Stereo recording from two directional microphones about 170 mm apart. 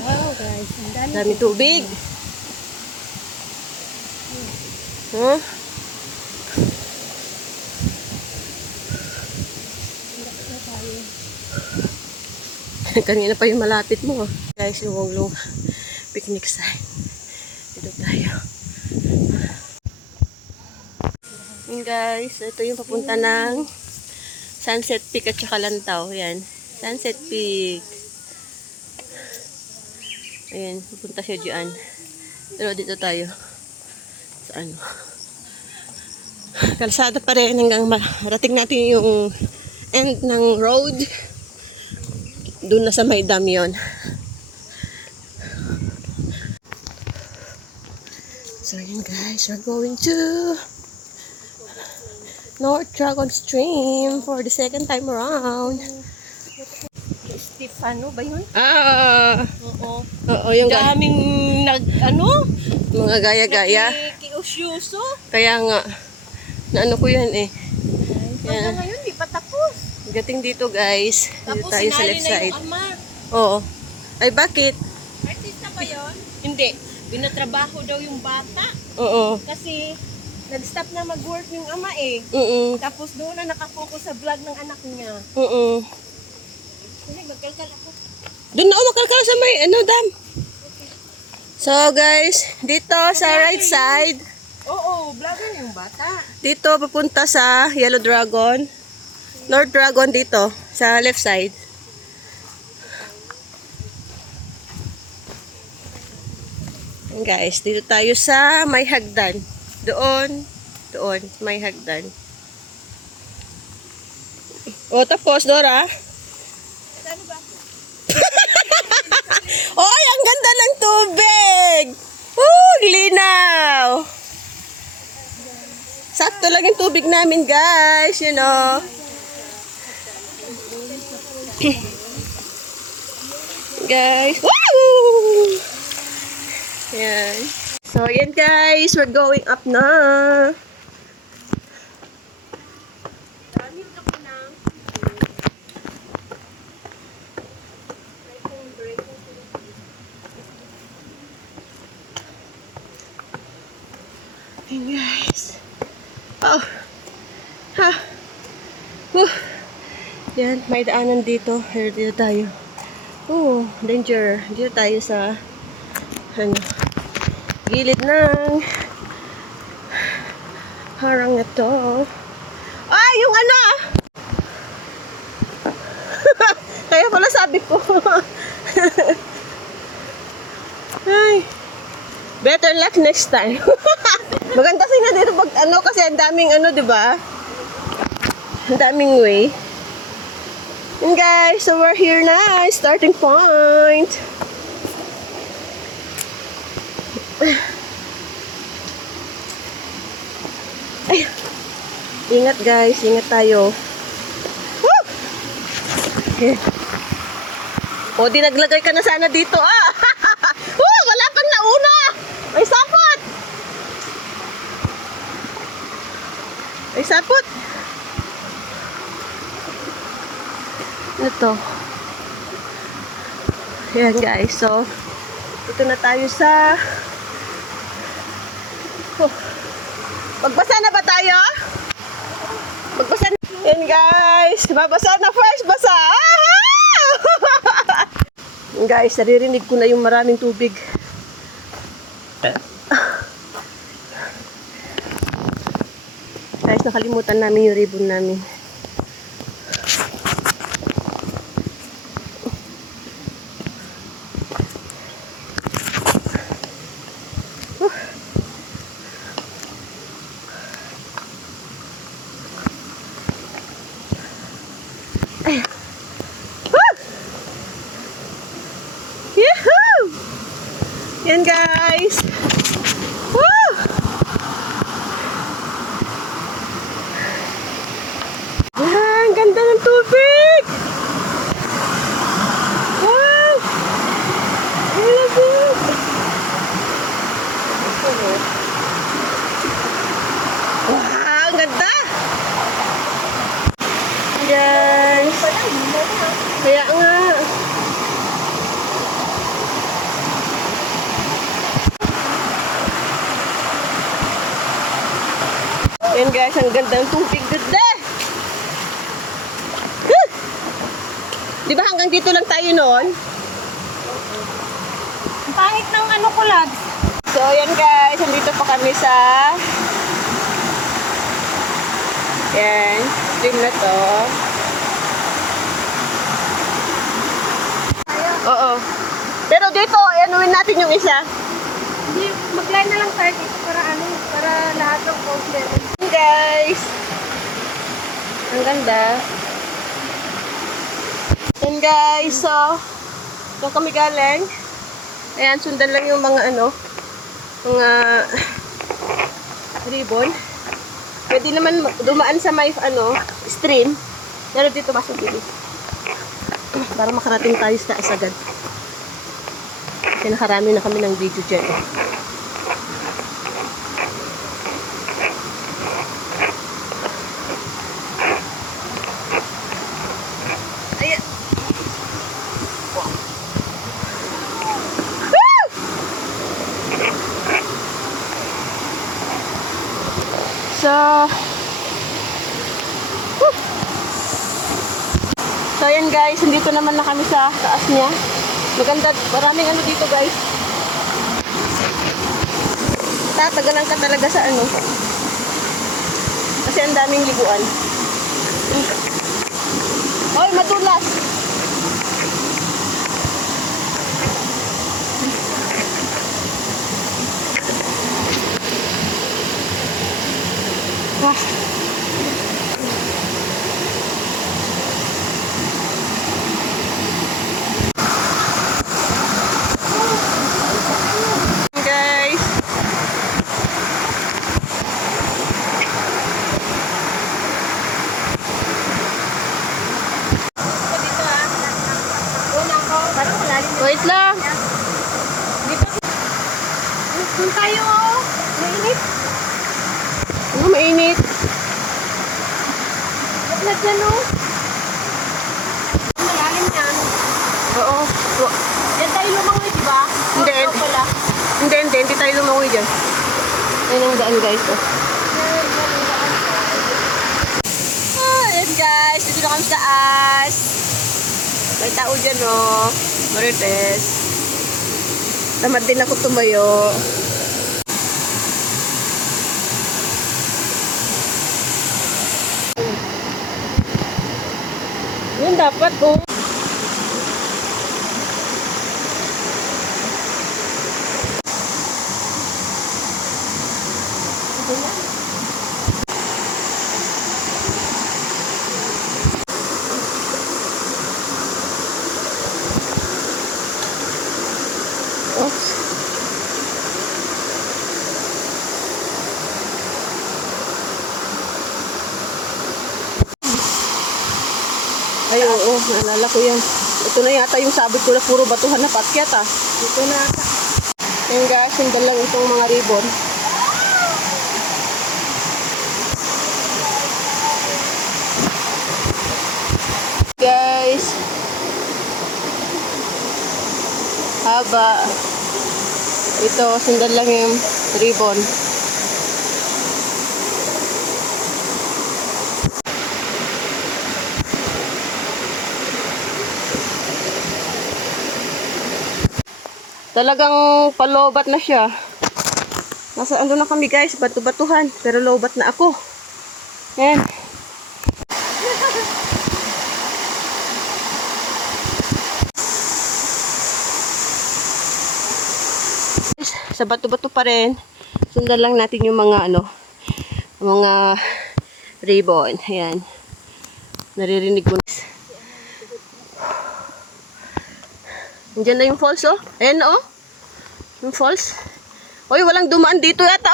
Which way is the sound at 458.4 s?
20° right (ahead or behind).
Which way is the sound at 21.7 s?
5° right (ahead or behind).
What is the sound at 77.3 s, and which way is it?
Speech, 50° right (ahead or behind).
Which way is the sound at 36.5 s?
30° right (ahead or behind).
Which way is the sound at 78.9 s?
35° right (ahead or behind).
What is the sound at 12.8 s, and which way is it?
Speech, 25° right (ahead or behind).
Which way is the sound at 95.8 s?
25° left (ahead or behind).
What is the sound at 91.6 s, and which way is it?
Speech, 25° right (ahead or behind).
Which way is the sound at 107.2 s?
40° right (ahead or behind).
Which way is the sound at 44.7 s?
20° right (ahead or behind).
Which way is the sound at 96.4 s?
15° right (ahead or behind).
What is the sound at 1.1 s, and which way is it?
Speech, 10° right (ahead or behind).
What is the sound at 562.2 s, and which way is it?
Speech, 45° right (ahead or behind).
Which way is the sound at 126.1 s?
25° right (ahead or behind).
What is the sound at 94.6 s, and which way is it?
Speech, 30° left (ahead or behind).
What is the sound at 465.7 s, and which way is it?
Speech, 15° right (ahead or behind).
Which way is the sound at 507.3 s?
25° right (ahead or behind).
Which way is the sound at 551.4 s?
15° right (ahead or behind).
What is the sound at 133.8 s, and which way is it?
Dog, 45° right (ahead or behind).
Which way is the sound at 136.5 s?
15° right (ahead or behind).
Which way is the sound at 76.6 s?
60° right (ahead or behind).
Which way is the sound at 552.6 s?
20° right (ahead or behind).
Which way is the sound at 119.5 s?
40° right (ahead or behind).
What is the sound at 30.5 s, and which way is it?
Speech, 10° right (ahead or behind).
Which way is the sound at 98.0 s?
35° right (ahead or behind).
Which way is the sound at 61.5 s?
65° right (ahead or behind).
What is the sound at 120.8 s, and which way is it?
Baby cry, 35° right (ahead or behind).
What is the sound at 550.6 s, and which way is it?
Waterfall, 20° right (ahead or behind).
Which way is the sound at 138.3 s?
90° right.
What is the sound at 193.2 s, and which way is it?
Speech, 40° right (ahead or behind).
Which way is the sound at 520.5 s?
25° right (ahead or behind).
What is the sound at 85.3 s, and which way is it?
Speech, 35° right (ahead or behind).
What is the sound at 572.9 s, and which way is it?
Speech, 85° right.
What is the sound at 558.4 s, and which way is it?
Speech, 40° right (ahead or behind).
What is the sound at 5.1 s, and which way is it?
Speech, 10° right (ahead or behind).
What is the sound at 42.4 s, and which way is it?
Speech, 45° right (ahead or behind).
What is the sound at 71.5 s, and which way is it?
Speech, 20° right (ahead or behind).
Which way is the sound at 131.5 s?
40° right (ahead or behind).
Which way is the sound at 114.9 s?
50° right (ahead or behind).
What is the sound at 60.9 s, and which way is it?
Male singing, 70° right (ahead or behind).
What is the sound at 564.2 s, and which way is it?
Speech, 30° right (ahead or behind).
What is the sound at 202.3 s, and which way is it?
Speech, 25° right (ahead or behind).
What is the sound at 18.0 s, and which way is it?
Speech, 10° right (ahead or behind).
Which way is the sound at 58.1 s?
55° right (ahead or behind).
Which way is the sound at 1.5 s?
20° right (ahead or behind).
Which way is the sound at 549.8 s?
15° right (ahead or behind).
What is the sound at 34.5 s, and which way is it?
Speech, 10° right (ahead or behind).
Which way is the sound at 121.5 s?
15° right (ahead or behind).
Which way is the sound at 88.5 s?
35° right (ahead or behind).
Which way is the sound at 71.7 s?
15° right (ahead or behind).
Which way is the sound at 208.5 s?
90° right.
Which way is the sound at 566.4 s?
45° right (ahead or behind).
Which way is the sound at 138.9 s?
70° right (ahead or behind).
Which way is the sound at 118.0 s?
50° right (ahead or behind).